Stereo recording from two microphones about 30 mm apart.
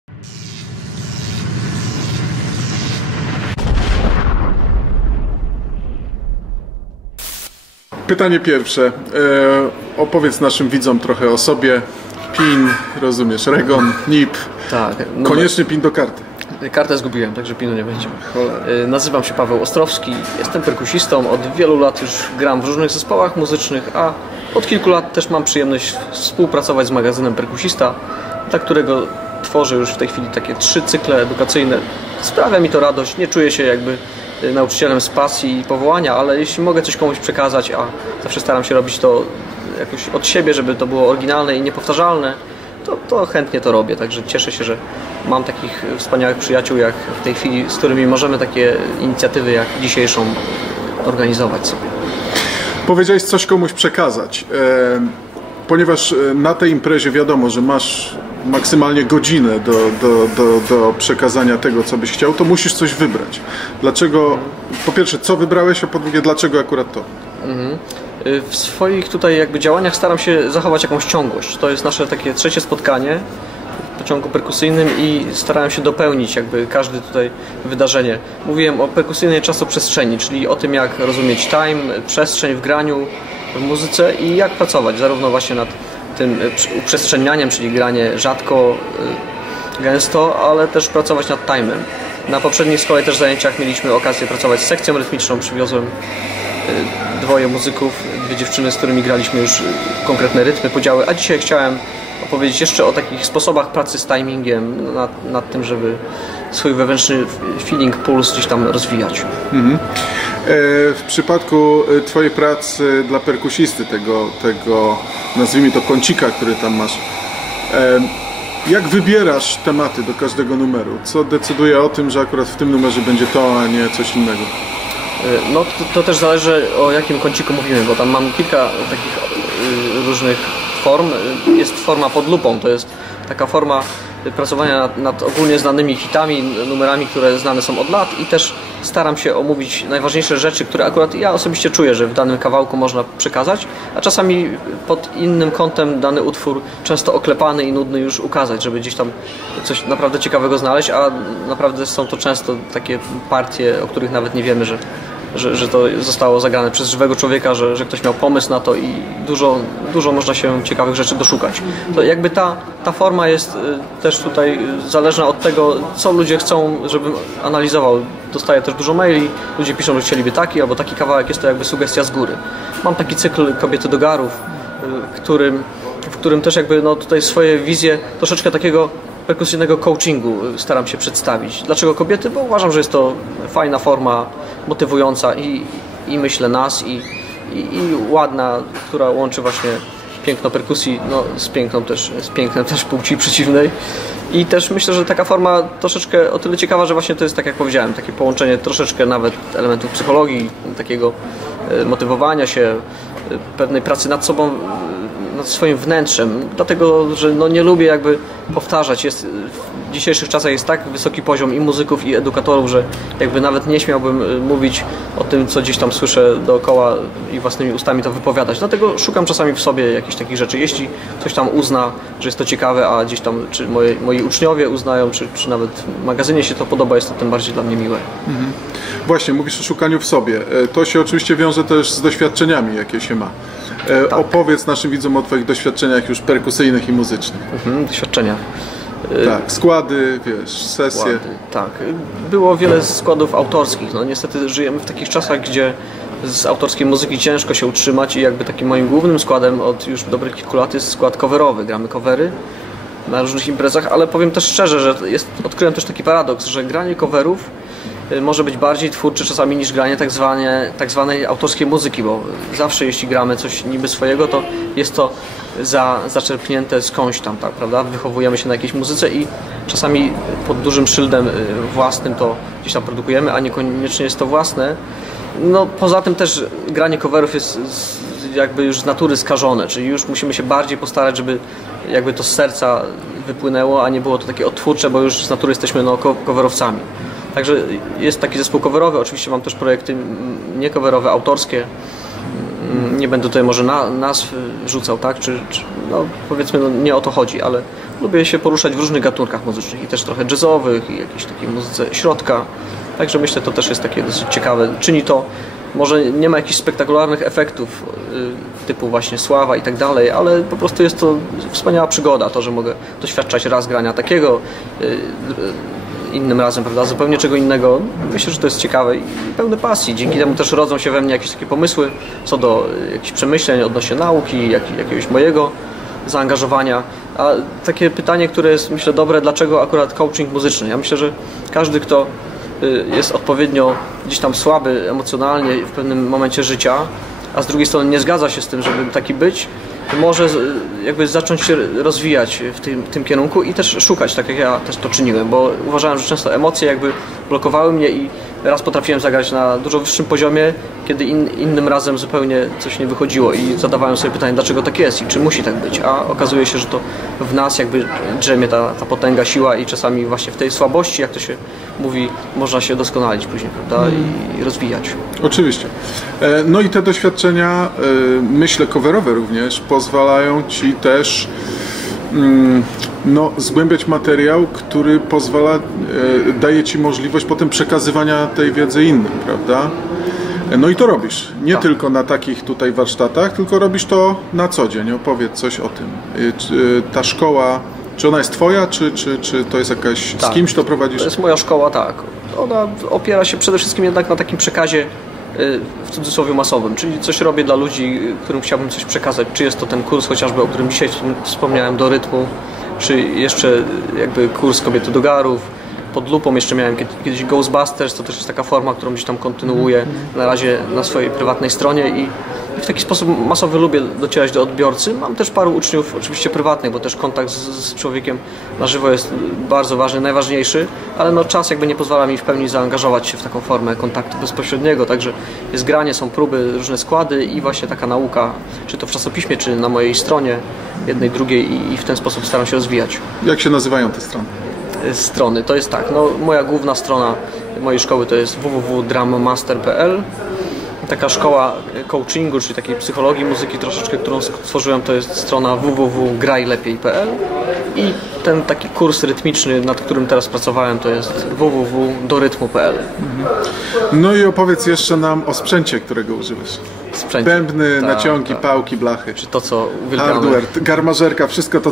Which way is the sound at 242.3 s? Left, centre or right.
Right.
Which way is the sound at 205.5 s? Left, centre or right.
Right.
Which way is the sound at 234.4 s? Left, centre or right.
Centre.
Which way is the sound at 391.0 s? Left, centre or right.
Right.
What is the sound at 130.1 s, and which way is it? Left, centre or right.
Speech, right.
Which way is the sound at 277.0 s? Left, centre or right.
Right.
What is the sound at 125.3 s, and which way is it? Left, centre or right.
Speech, right.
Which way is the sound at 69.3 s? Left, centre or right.
Right.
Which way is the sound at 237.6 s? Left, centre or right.
Right.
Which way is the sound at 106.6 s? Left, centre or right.
Right.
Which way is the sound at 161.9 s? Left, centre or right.
Right.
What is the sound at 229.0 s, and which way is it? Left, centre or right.
Speech, centre.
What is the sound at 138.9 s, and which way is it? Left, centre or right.
A man's voice, right.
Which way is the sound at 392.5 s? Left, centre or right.
Right.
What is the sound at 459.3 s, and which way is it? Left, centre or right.
Speech, right.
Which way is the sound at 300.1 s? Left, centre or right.
Right.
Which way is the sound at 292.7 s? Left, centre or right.
Right.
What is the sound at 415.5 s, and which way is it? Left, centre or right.
Speech, right.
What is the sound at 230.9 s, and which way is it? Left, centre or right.
Speech, centre.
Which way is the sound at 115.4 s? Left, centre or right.
Centre.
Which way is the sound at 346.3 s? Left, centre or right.
Right.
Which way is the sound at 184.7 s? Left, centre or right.
Right.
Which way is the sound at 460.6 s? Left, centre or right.
Centre.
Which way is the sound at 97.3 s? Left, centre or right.
Right.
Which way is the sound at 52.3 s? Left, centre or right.
Centre.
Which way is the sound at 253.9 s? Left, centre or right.
Right.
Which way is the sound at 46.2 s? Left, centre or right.
Right.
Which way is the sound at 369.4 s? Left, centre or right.
Centre.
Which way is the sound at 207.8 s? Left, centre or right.
Right.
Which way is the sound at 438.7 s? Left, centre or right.
Right.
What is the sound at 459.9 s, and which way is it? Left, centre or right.
A man's voice, right.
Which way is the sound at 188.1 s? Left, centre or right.
Right.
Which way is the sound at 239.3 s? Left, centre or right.
Centre.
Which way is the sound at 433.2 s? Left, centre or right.
Centre.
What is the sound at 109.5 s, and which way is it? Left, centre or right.
Speech, centre.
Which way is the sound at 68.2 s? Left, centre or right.
Right.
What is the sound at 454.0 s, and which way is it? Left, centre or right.
A man's voice, centre.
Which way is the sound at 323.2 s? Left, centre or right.
Right.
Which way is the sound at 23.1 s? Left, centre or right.
Right.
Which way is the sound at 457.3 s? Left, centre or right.
Centre.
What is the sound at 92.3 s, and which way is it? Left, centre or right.
Speech, right.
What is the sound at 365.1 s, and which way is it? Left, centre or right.
Speech, centre.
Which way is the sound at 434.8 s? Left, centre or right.
Right.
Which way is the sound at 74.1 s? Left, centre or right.
Right.